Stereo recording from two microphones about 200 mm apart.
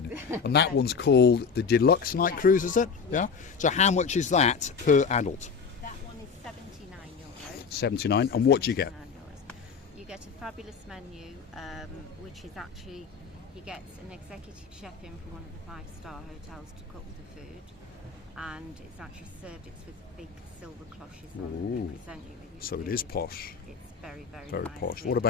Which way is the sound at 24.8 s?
45° left (ahead or behind).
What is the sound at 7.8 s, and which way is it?
Speech, 55° left (ahead or behind).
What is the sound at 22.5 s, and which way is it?
Speech, 45° left (ahead or behind).